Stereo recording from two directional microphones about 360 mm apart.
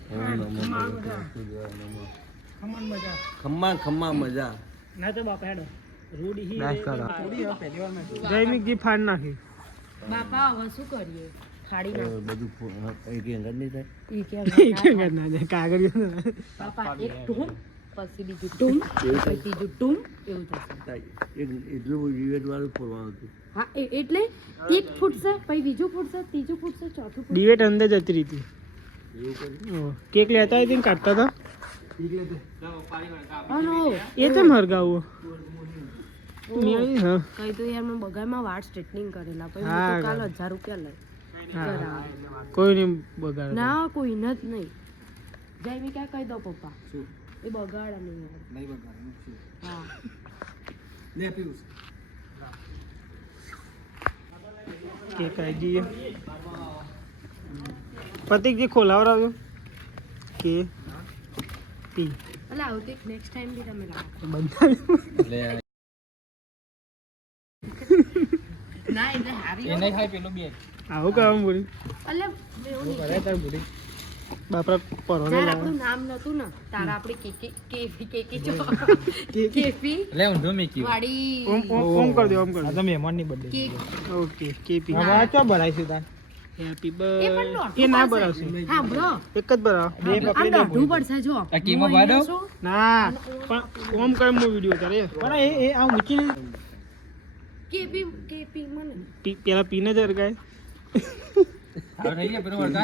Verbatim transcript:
ખમ્મા ખમ્મા મજા ના તો બાપા હેડો રૂડી હી રૂડી હે પહેલી વાર મે જયમિક જી ફાડ નાખી બાપા હવે શું કરીએ ખાડી ના બધું એક અંગત નહીં થાય એક અંગત ના જાય કાગળિયો બાપા એક ટૂમ પછી બીજું ટૂમ પછી બીજું ટૂમ એવું થશે એક એટલું ડિવેટ વાળું ફોરવાનું હતું હા એટલે એક ફૂટશે પછી બીજું ફૂટશે ત્રીજું ફૂટશે ચોથું ડિવેટ અંદર જતી રીતી એવું કરી કેક લેતા આઈ થિંક કાટતા હતા કેક લેતે લાવો પાણી માં હાલો એ તો મરગાવો મેળી હા કઈ તો યાર મે બગામાં વાળ સ્ટ્રેટનિંગ કરેલા પછી તો કાલ હજાર રૂપિયા લે હા કોઈ નહીં બગાડ ના કોઈ ન જ નહીં જય મી ક્યાં કહી દો પપ્પા શું એ બગાડ નહીં યાર નહીં બગાડ હા લે પીવું કેક આવી ગઈ પતિક જી ખોલાવરાજો કે પી અલા આવતી નેક્સ્ટ ટાઈમ બી તમે લાવો બંધા લે ના એટલે હારી એને ખાઈ પેલો બે આવો કામ બોલી અલે એવું નહીં કરે તાર બોલી બાપરા પરone લાવ આપણું નામ નતું ને તારા આપડી કેકે કેફી કેકે ચો કેફી લે ઊંધો મેકી વાડી ઓમ ઓમ કર દે ઓમ કર આ તો મહેમાન ની બર્થડે ઓકે કેપી હા ચો ભરાઈ છે તાર હેપી બર્થડે એ ના ભરાવશે હા બ્રો એક જ ભરાવ બે પકડી દે ઢૂ પડશે જો આ કીમો વાડો ના પણ ઓમ કર મો વિડિયો કરે પણ એ એ આ મૂકીને કેપી કેપી મને પેલા પીને જર ગાય આ રહી છે pero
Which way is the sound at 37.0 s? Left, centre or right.
Centre.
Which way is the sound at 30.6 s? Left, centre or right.
Left.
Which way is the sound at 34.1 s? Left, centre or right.
Centre.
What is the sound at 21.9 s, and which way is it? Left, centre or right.
Speech, right.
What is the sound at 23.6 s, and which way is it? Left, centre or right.
Speech, centre.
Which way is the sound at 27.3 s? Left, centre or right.
Centre.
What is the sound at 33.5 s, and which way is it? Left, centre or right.
Speech, centre.